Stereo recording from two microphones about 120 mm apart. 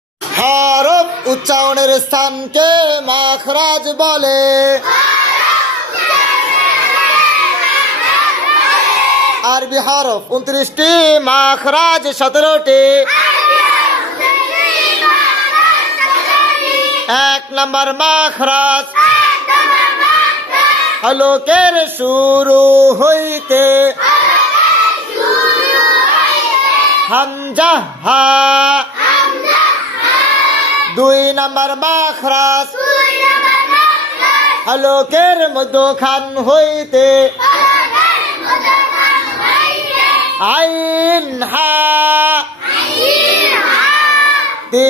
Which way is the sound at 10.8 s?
Centre (ahead or behind).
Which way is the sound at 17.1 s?
Centre (ahead or behind).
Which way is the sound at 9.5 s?
35° right (ahead or behind).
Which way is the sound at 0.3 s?
20° right (ahead or behind).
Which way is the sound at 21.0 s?
10° right (ahead or behind).